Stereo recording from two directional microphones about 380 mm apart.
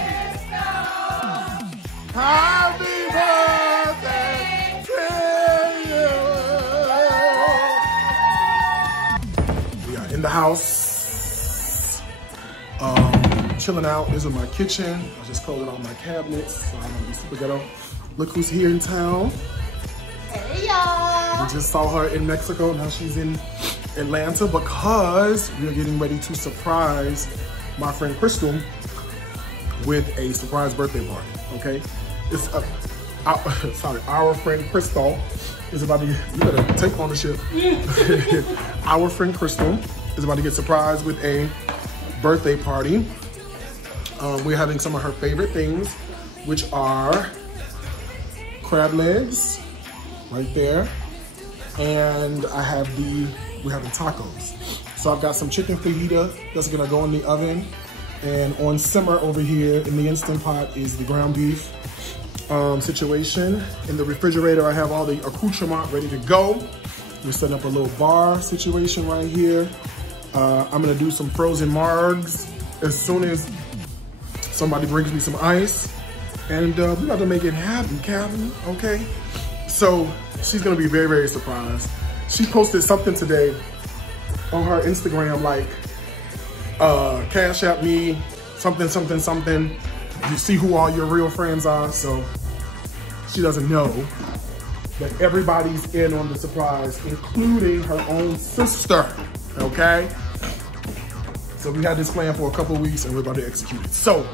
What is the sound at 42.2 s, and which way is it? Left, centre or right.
Speech, centre.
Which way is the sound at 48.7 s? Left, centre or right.
Centre.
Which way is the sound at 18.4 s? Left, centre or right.
Centre.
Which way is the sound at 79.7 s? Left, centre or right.
Centre.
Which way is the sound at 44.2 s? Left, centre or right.
Centre.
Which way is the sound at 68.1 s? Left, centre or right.
Centre.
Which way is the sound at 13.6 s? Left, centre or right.
Centre.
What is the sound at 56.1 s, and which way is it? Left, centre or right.
Speech, centre.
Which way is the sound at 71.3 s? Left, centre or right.
Centre.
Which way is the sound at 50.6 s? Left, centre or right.
Centre.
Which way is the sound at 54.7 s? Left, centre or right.
Centre.